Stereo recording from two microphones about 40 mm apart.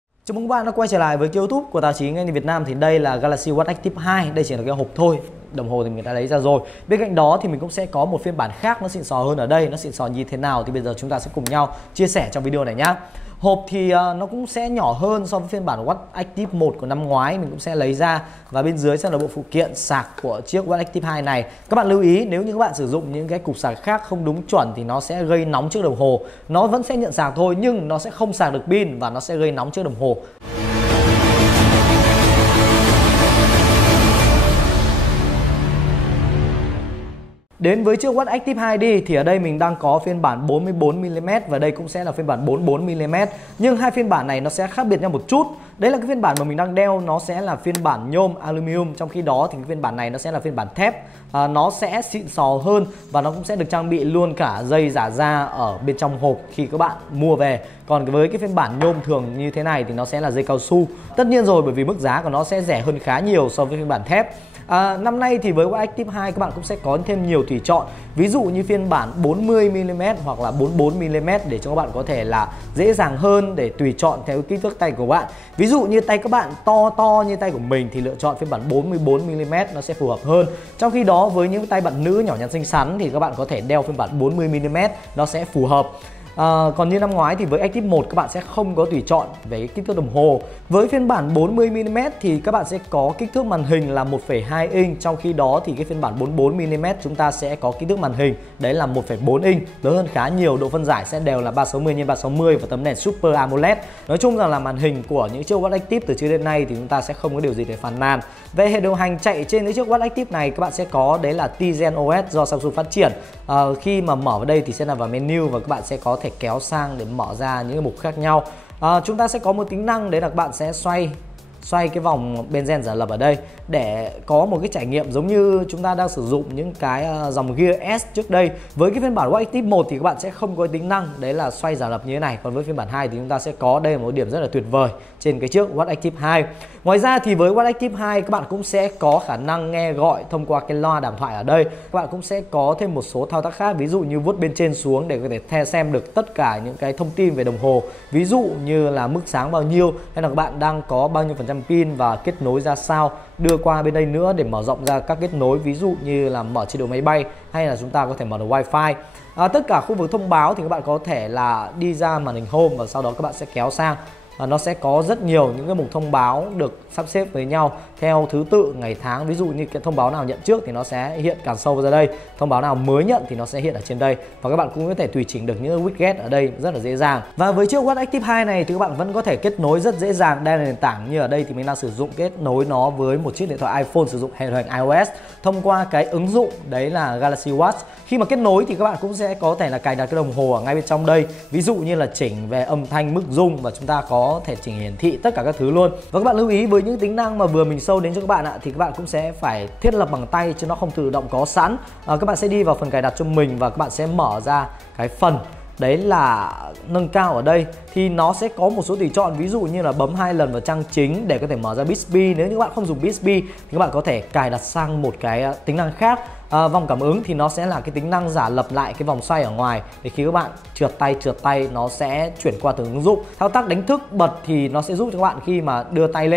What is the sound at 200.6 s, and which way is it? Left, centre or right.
Speech, right.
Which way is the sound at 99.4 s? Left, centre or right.
Right.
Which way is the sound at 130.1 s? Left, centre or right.
Right.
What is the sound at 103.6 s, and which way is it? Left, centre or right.
Speech, right.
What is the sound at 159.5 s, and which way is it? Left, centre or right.
Speech, right.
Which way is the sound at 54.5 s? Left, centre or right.
Right.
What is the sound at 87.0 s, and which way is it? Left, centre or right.
A woman's voice, right.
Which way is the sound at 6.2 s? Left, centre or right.
Right.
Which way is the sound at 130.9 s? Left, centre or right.
Centre.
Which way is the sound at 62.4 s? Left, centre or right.
Right.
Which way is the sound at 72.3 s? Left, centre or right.
Centre.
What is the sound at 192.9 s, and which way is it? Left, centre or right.
A man's voice, left.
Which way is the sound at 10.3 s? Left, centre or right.
Left.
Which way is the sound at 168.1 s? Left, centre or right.
Right.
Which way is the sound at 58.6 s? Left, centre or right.
Right.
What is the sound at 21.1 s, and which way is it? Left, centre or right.
Speech, centre.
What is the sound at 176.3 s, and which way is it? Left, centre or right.
Speech, centre.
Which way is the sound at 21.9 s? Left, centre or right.
Centre.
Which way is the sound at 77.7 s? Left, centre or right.
Centre.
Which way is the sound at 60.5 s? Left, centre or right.
Right.